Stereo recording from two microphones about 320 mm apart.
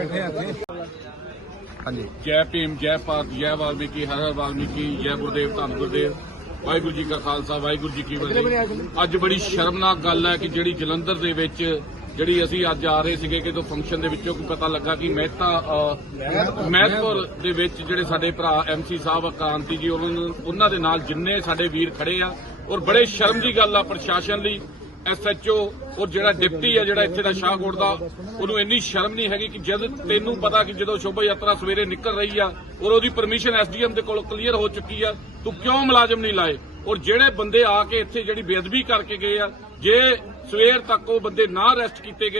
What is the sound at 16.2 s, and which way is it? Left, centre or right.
A man's voice, left.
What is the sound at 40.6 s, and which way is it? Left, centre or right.
A man's voice, centre.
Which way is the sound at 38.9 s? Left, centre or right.
Centre.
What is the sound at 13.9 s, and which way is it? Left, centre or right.
A man's voice, centre.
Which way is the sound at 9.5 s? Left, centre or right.
Centre.